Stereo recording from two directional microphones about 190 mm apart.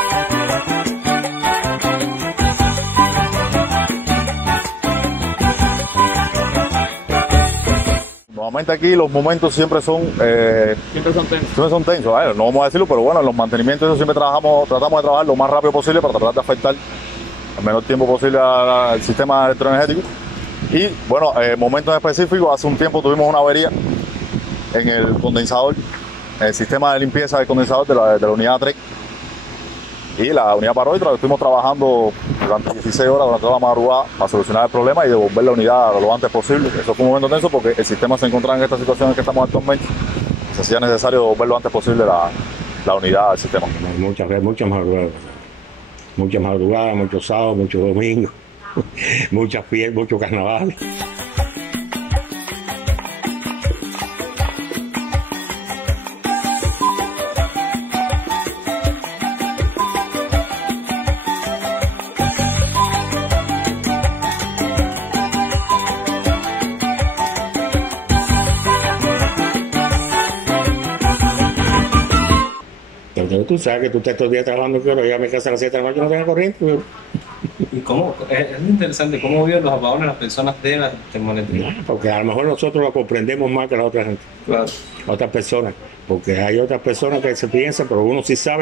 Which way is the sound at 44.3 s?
40° right (ahead or behind).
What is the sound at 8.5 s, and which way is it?
Speech, 15° left (ahead or behind).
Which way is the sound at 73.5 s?
40° right (ahead or behind).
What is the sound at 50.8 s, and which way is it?
Music, 10° right (ahead or behind).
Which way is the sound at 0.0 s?
10° right (ahead or behind).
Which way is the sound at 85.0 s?
40° right (ahead or behind).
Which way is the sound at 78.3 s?
55° left (ahead or behind).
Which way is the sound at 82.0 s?
45° right (ahead or behind).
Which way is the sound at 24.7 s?
25° left (ahead or behind).